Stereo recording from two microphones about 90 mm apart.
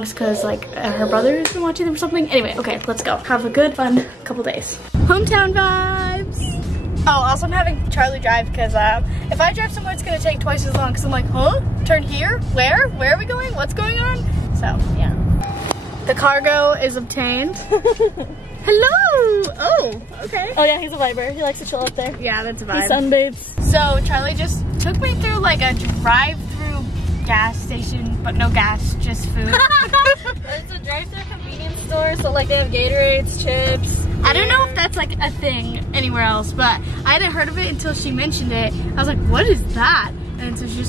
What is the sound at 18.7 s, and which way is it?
A woman's voice, 20° right (ahead or behind).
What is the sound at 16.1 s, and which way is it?
A woman's voice, 20° right (ahead or behind).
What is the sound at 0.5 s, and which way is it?
A woman's voice, 15° right (ahead or behind).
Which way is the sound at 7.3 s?
15° right (ahead or behind).